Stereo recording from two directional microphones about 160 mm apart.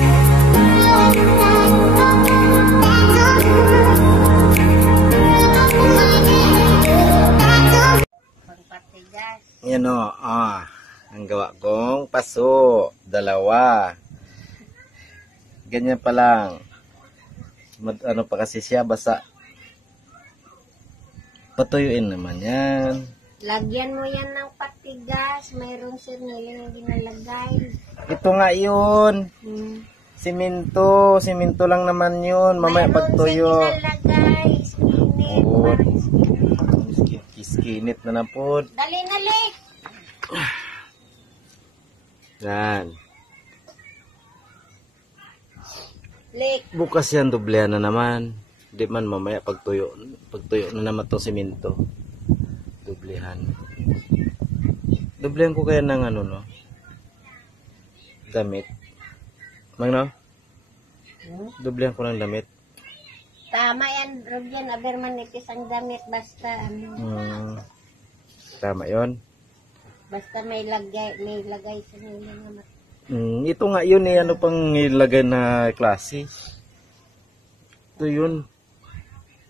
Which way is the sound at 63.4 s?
35° right (ahead or behind).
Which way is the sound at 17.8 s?
Centre (ahead or behind).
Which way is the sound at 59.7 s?
Centre (ahead or behind).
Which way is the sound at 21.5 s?
5° left (ahead or behind).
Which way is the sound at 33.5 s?
10° right (ahead or behind).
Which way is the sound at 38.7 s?
20° right (ahead or behind).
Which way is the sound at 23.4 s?
20° right (ahead or behind).